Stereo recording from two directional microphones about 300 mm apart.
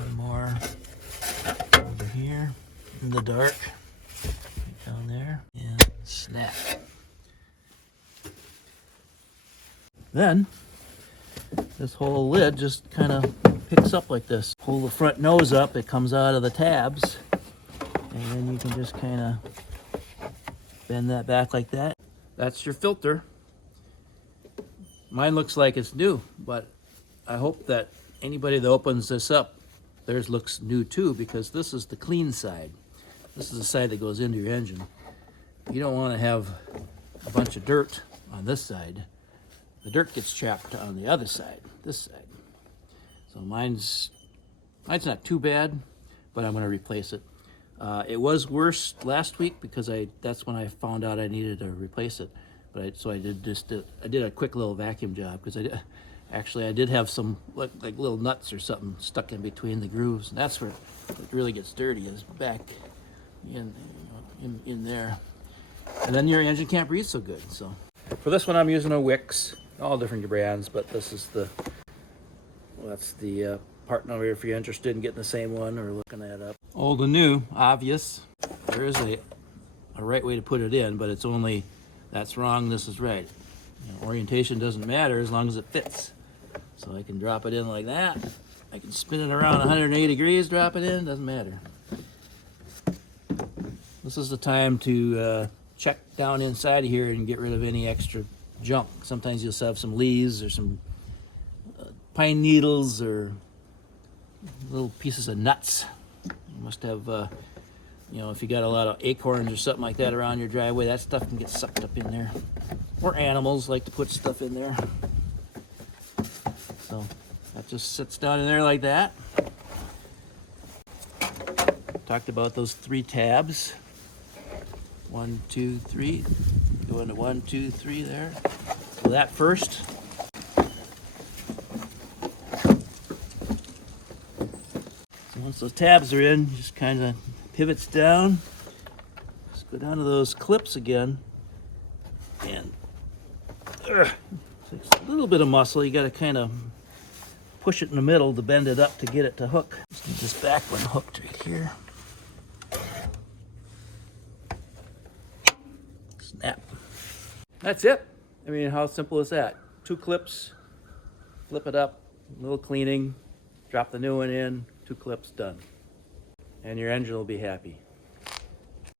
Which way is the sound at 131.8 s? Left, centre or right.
Centre.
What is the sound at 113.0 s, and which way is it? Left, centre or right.
Speech, centre.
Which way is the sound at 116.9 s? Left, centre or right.
Centre.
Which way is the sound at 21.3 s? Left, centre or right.
Centre.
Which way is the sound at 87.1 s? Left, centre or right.
Centre.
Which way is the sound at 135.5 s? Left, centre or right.
Centre.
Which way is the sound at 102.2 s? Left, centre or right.
Centre.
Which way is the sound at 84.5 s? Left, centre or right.
Centre.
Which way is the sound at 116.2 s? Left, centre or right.
Centre.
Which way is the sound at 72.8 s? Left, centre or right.
Centre.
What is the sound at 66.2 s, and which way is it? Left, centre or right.
Speech, centre.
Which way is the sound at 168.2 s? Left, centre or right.
Centre.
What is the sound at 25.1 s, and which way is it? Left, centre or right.
Speech, centre.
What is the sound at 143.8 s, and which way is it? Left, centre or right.
Speech, centre.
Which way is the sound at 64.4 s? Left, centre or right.
Centre.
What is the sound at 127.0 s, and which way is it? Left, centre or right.
Speech, centre.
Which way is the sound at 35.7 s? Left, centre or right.
Centre.